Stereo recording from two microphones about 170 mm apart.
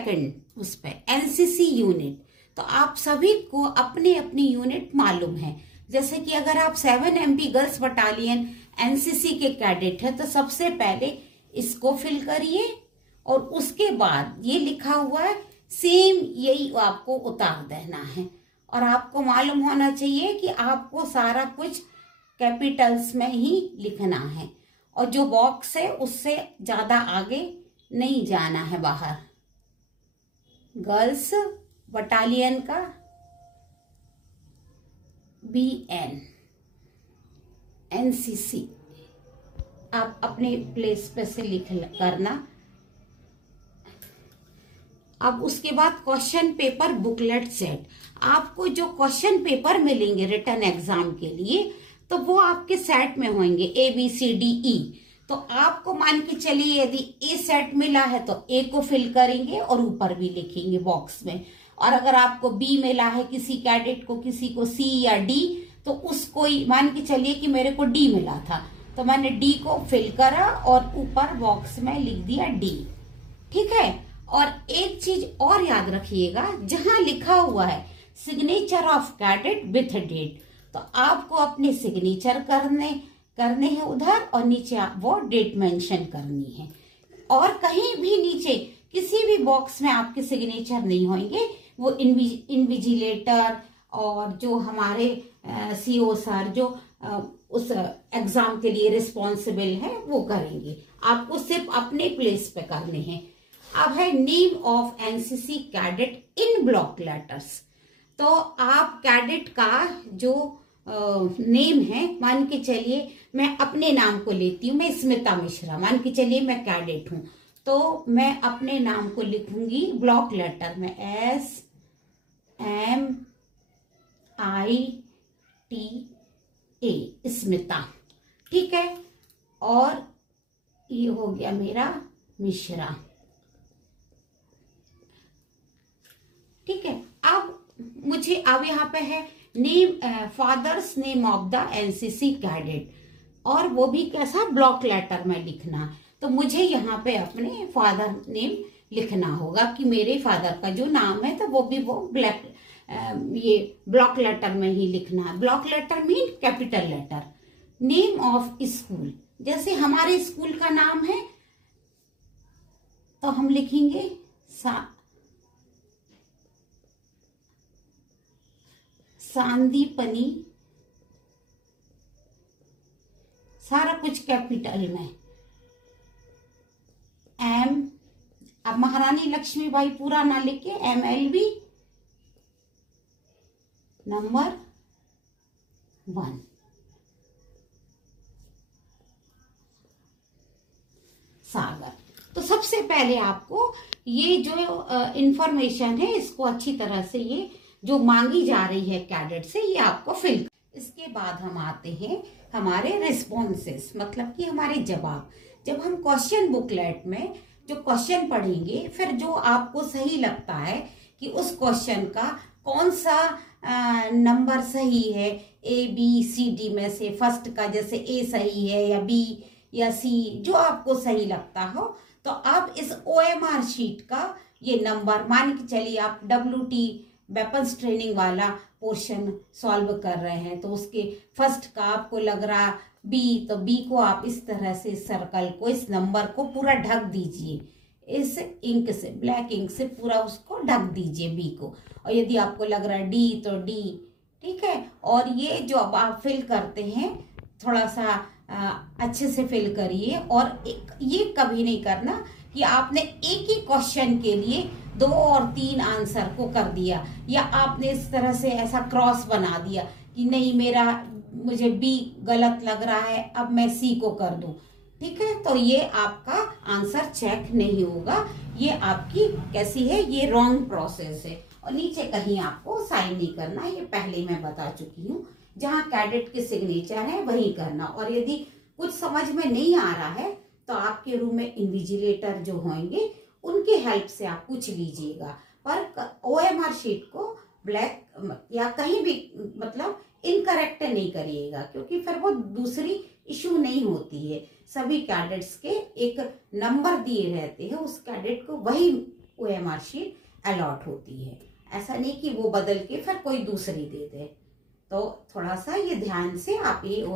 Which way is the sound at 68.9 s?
40° right (ahead or behind).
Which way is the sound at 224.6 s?
50° right (ahead or behind).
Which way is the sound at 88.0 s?
45° right (ahead or behind).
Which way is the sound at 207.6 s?
45° right (ahead or behind).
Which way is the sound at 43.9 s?
50° right (ahead or behind).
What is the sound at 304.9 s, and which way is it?
A woman's voice, 20° right (ahead or behind).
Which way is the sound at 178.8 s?
45° right (ahead or behind).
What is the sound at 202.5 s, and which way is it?
A woman's voice, 45° right (ahead or behind).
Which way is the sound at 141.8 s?
50° right (ahead or behind).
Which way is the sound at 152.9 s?
45° right (ahead or behind).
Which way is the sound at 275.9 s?
20° right (ahead or behind).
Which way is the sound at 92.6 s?
45° right (ahead or behind).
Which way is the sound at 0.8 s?
55° right (ahead or behind).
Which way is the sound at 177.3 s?
45° right (ahead or behind).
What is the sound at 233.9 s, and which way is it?
A woman's voice, 45° right (ahead or behind).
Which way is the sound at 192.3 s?
45° right (ahead or behind).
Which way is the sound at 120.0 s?
45° right (ahead or behind).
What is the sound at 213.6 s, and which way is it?
A woman's voice, 50° right (ahead or behind).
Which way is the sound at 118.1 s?
50° right (ahead or behind).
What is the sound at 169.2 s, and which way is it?
Speech, 45° right (ahead or behind).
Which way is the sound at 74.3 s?
55° right (ahead or behind).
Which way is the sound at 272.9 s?
20° right (ahead or behind).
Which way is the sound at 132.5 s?
45° right (ahead or behind).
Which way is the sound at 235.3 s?
45° right (ahead or behind).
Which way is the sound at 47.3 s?
55° right (ahead or behind).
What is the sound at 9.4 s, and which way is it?
A woman's voice, 50° right (ahead or behind).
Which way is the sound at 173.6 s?
45° right (ahead or behind).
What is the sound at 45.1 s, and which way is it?
A woman's voice, 50° right (ahead or behind).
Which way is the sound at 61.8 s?
45° right (ahead or behind).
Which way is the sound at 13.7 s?
50° right (ahead or behind).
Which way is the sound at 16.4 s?
55° right (ahead or behind).